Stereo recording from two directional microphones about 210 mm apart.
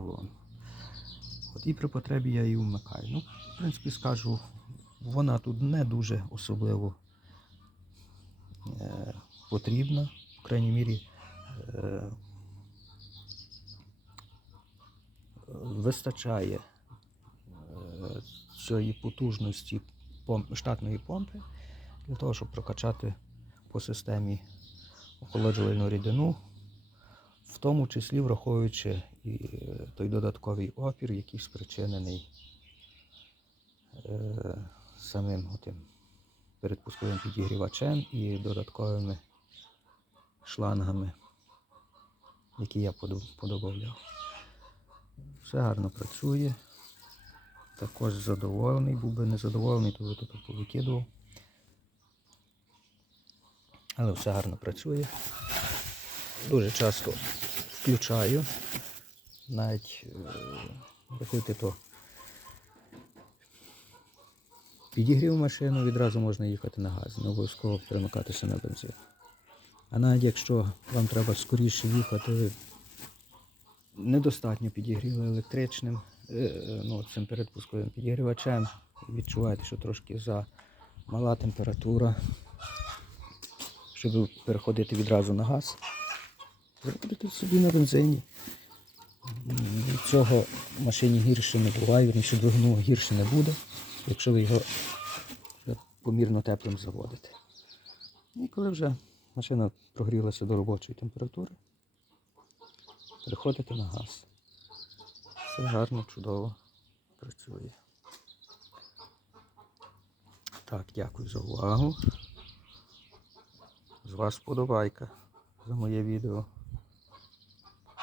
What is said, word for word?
От, і при потребі я її вмикаю. Ну, в принципі, скажу, вона тут не дуже особливо е, потрібна, в крайній мірі е, вистачає е, цієї потужності помп, штатної помпи для того, щоб прокачати по системі охолоджувальну рідину, в тому числі враховуючи і той додатковий опір, який спричинений е, самим отим передпусковим підігрівачем і додатковими шлангами, які я подобавляв. Все гарно працює. Також задоволений, був би незадоволений, то би тут повикидував. Але все гарно працює. Дуже часто включаю, навіть рахуйте то підігрів машину, відразу можна їхати на газ, не обов'язково перемикатися на бензин. А навіть якщо вам треба скоріше їхати, недостатньо підігріли електричним, ну, цим передпусковим підігрівачем, відчуваєте, що трошки замала температура, щоб переходити відразу на газ, переходите собі на бензині. Від цього в машині гірше не буває, вірніше двигуну гірше не буде, якщо ви його помірно теплим заводите. І коли вже машина прогрілася до робочої температури, переходите на газ. Все гарно, чудово працює. Так, дякую за увагу. З вас вподобайка за моє відео.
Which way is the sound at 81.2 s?
20° left (ahead or behind).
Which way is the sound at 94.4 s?
35° left (ahead or behind).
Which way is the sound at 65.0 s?
15° left (ahead or behind).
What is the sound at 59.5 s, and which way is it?
Speech, 10° left (ahead or behind).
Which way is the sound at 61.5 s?
10° left (ahead or behind).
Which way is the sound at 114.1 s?
Centre (ahead or behind).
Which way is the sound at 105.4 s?
10° left (ahead or behind).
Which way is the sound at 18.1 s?
Centre (ahead or behind).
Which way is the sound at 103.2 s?
25° left (ahead or behind).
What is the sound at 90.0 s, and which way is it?
Speech, 30° left (ahead or behind).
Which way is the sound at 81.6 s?
35° left (ahead or behind).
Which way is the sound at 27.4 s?
10° right (ahead or behind).